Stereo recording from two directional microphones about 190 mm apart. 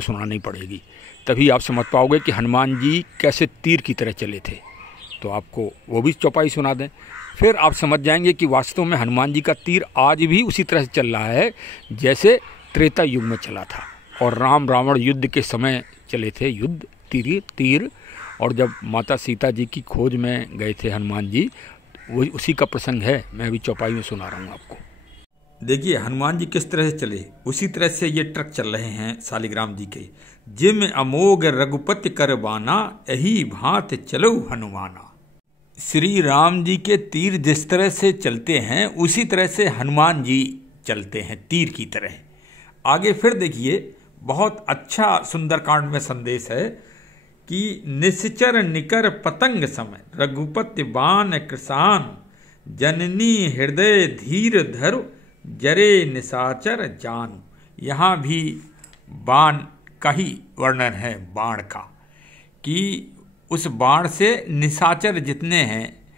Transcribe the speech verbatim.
सुनानी पड़ेगी, तभी आप समझ पाओगे कि हनुमान जी कैसे तीर की तरह चले थे। तो आपको वो भी चौपाई सुना दें, फिर आप समझ जाएंगे कि वास्तव में हनुमान जी का तीर आज भी उसी तरह से चल रहा है जैसे त्रेता युग में चला था और राम रावण युद्ध के समय चले थे युद्ध तीर तीर और जब माता सीता जी की खोज में गए थे हनुमान जी, वो उसी का प्रसंग है, मैं अभी चौपाई में सुना रहा हूँ आपको। देखिए हनुमान जी किस तरह से चले, उसी तरह से ये ट्रक चल रहे हैं शालिग्राम जी के। जिम अमोघ रघुपति कर बाना, यही भांत चलो हनुमाना। श्री राम जी के तीर जिस तरह से चलते हैं उसी तरह से हनुमान जी चलते हैं तीर की तरह। आगे फिर देखिए, बहुत अच्छा सुंदरकांड में संदेश है कि निश्चर निकर पतंग समय, रघुपति बाण कृसान, जननी हृदय धीर धरो, जरे निशाचर जान। यहाँ भी बाण का ही वर्णन है, बाण का, कि उस बाण से निशाचर जितने हैं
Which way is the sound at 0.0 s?
15° left (ahead or behind).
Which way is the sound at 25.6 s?
15° left (ahead or behind).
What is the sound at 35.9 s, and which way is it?
A man's voice, 15° left (ahead or behind).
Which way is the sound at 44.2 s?
15° left (ahead or behind).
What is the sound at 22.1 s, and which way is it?
A man's voice, 15° left (ahead or behind).